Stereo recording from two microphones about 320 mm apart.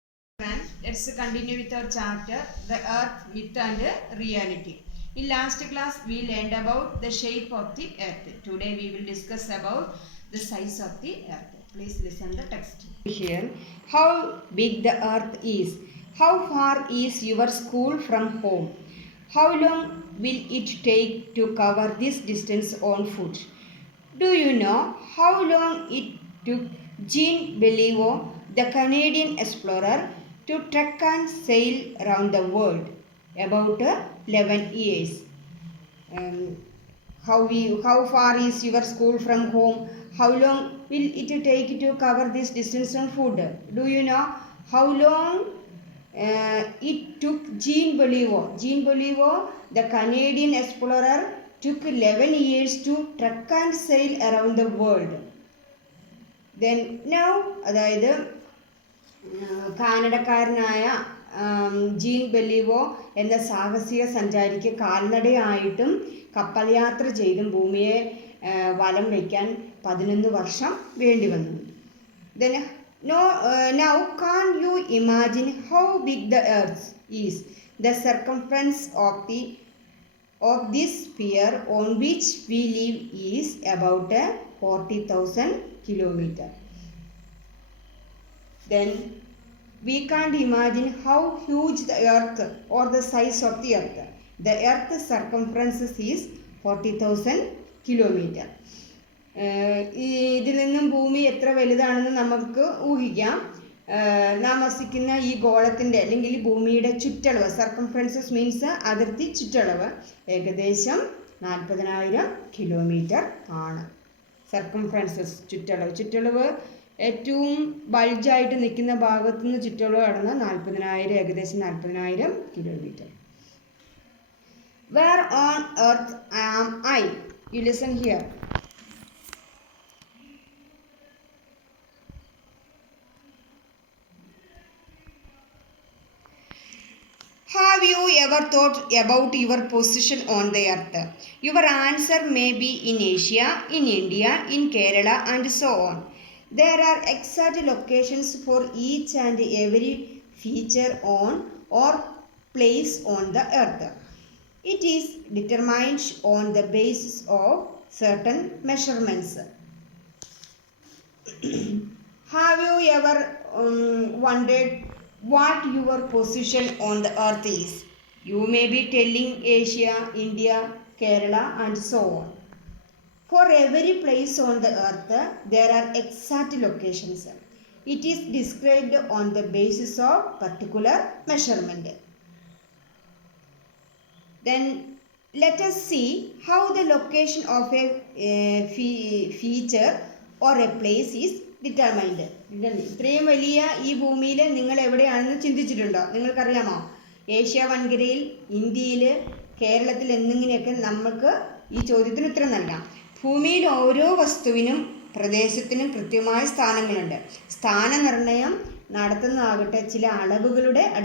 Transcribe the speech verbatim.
Let's continue with our chapter, The Earth, Myth and Reality. In last class, we learned about the shape of the earth. Today, we will discuss about the size of the earth. Please listen the text. Here, how big the earth is. How far is your school from home? How long will it take to cover this distance on foot? Do you know how long it took Jean Beliveau, the Canadian explorer, to trek and sail around the world? About uh, eleven years. Um, how, we, how far is your school from home? How long will it take to cover this distance on foot? Do you know how long uh, it took Jean Beliveau? Jean Beliveau, the Canadian explorer, took eleven years to trek and sail around the world. Then now, അതായത് കാനഡക്കാരനായ gene ബെലിവോ എന്ന സാഹസിക സഞ്ചാരിക്ക് കാൽനടയായിട്ടും കപ്പൽ യാത്ര ചെയ്തും ഭൂമിയെ വലം വയ്ക്കാൻ പതിനൊന്ന് വർഷം വേണ്ടി വന്നു. Then no uh, now can't you imagine how big the earth is? The circumference of the of this sphere on which we live is about uh, forty thousand kilometers. Then we can't imagine how huge the earth or the size of the earth. The earth's circumference is forty thousand kilometers. ഇതിൽ നിന്നും ഭൂമി എത്ര വലുതാണെന്ന് നമുക്ക് ഊഹിക്കാം. നാം വസിക്കുന്ന ഈ ഗോളത്തിൻ്റെ അല്ലെങ്കിൽ ഭൂമിയുടെ ചുറ്റളവ്, സർക്കംഫറൻസസ് മീൻസ് അതിർത്തി ചുറ്റളവ്, ഏകദേശം നാൽപ്പതിനായിരം കിലോമീറ്റർ ആണ്. സർക്കംഫറൻസസ് ചുറ്റളവ് ചുറ്റളവ് ഏറ്റവും ബൾജായിട്ട് നിൽക്കുന്ന ഭാഗത്തു നിന്ന് ചുറ്റളവ് കടന്ന് നാൽപ്പതിനായിരം ഏകദേശം നാൽപ്പതിനായിരം kilometre. Where on earth am I? You listen here. Have you ever thought about your position on the earth? Your answer may be in Asia, in India, in Kerala and so on. There are exact locations for each and every feature on or place on the earth. It is determined on the basis of certain measurements. Have you ever um, wondered what your position on the earth is? You may be telling Asia, India, Kerala and so on. For every place on the earth, there are exact locations. It is described on the basis of particular measurement. Then let us see how the location of a, a fe- feature or a place is determined. ഇത്രയും വലിയ ഈ ഭൂമിയിൽ നിങ്ങൾ എവിടെയാണെന്ന് ചിന്തിച്ചിട്ടുണ്ടോ? നിങ്ങൾക്കറിയാമോ? Asia വൻകരയിൽ, ഇന്ത്യയിൽ, കേരളത്തിൽ എന്നിങ്ങനെയൊക്കെ നമുക്ക് ഈ ചോദ്യത്തിന് ഉത്തരം നൽകാം. ഭൂമിയിൽ ഓരോ വസ്തുവിനും പ്രദേശത്തിനും കൃത്യമായ സ്ഥാനങ്ങളുണ്ട്. സ്ഥാനനിർണയം നടത്തുന്നതാകട്ടെ ചില അളവുകളുടെ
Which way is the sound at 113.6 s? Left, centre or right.
Left.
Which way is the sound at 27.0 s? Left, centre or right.
Left.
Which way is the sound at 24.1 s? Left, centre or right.
Left.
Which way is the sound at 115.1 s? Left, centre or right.
Left.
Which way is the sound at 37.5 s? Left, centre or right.
Left.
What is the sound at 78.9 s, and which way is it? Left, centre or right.
A child's voice, left.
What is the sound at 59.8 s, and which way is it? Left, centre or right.
A woman's voice, left.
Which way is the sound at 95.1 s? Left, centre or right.
Left.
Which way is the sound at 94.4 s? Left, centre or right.
Left.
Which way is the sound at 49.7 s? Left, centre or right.
Left.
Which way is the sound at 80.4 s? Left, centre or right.
Left.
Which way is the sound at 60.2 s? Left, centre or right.
Left.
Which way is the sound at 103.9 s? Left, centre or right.
Left.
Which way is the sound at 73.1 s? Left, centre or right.
Left.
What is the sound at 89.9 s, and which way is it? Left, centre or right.
A child's voice, left.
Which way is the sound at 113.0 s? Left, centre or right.
Left.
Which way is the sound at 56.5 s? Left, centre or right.
Left.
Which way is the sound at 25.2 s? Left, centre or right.
Left.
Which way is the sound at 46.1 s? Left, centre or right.
Left.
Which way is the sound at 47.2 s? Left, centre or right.
Left.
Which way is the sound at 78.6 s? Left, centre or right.
Centre.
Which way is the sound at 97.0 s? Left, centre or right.
Left.